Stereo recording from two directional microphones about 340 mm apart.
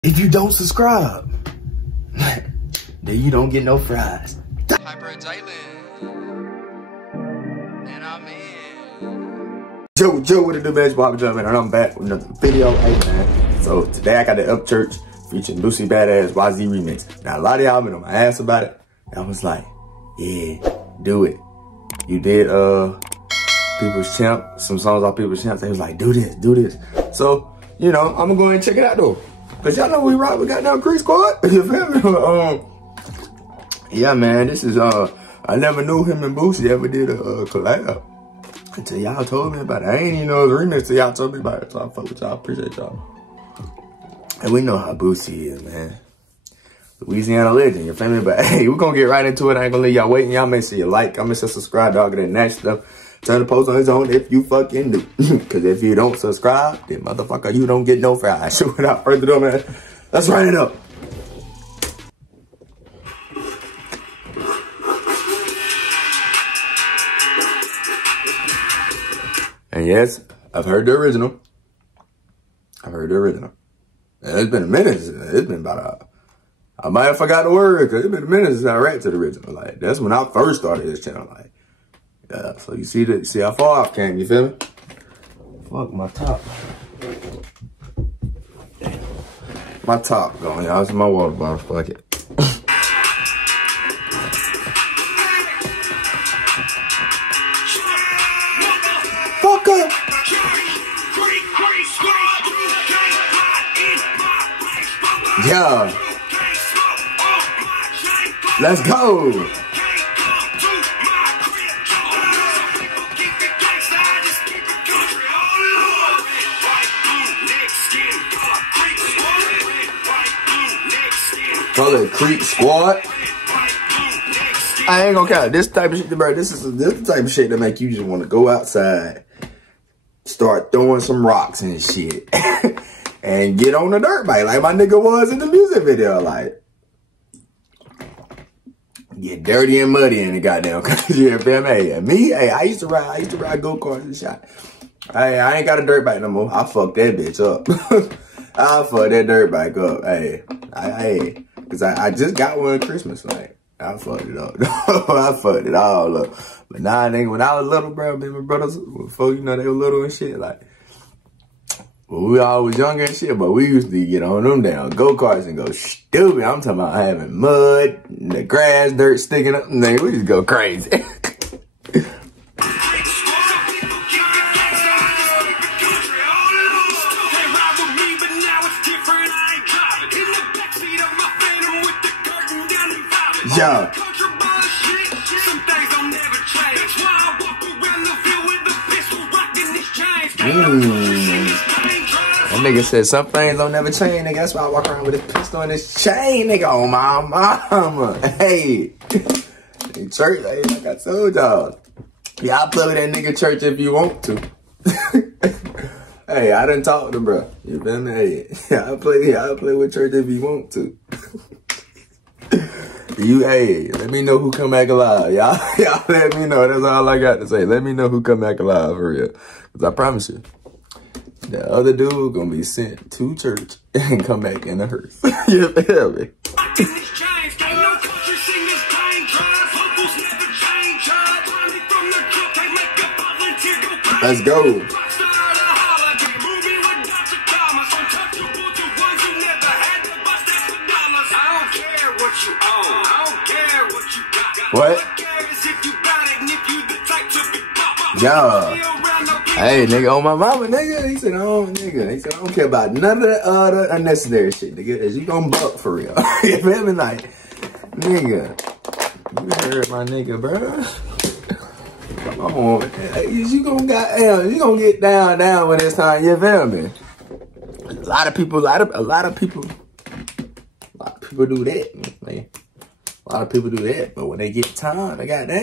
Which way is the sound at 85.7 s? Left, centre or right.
Centre.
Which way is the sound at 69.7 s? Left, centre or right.
Centre.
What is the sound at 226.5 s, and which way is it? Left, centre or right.
Music, centre.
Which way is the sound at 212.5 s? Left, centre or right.
Centre.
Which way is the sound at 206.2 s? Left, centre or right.
Centre.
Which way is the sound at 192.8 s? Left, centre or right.
Centre.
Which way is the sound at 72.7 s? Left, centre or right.
Centre.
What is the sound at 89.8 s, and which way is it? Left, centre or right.
A man's voice, centre.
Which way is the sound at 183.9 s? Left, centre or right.
Centre.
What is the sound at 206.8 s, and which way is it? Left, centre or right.
Speech, centre.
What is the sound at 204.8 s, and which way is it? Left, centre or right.
Cough, centre.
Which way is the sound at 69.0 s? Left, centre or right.
Centre.